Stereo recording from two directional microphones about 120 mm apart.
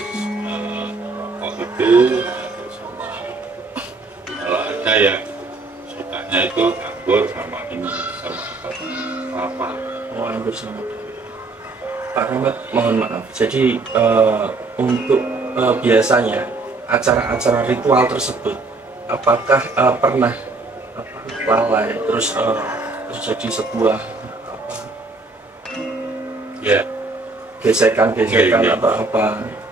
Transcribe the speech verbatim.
kopi. Kalau ada yang sukanya itu anggur sama ini sama apa? Oh, anggur sama. Pak Rahmat, mohon maaf. Jadi uh, untuk uh, biasanya acara-acara ritual tersebut, apakah uh, pernah apa, lalai terus uh, terjadi sebuah apa? Ya, gesekan-gesekan atau apa?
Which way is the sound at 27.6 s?
10° right (ahead or behind).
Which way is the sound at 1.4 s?
15° right (ahead or behind).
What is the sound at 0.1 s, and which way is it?
Music, 10° right (ahead or behind).